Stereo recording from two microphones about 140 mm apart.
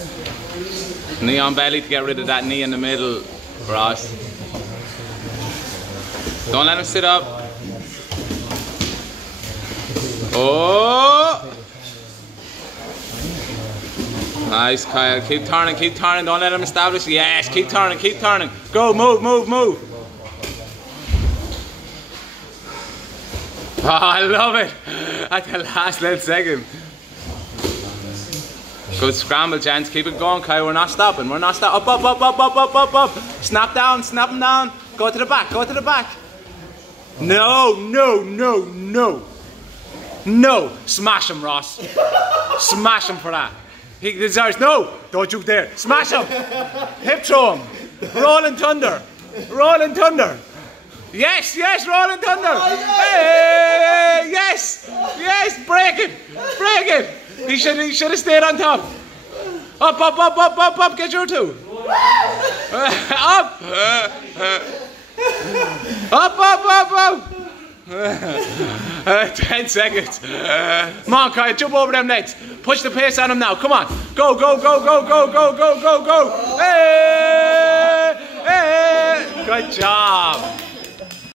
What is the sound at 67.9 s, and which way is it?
Speech, 10° right (ahead or behind).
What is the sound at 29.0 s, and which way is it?
A man's voice, 5° left (ahead or behind).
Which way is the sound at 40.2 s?
10° left (ahead or behind).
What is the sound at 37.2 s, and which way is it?
A man's voice, 20° left (ahead or behind).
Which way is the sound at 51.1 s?
10° left (ahead or behind).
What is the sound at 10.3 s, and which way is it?
Speech, centre (ahead or behind).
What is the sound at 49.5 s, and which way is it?
A man's voice, 10° left (ahead or behind).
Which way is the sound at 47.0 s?
30° left (ahead or behind).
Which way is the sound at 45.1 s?
25° left (ahead or behind).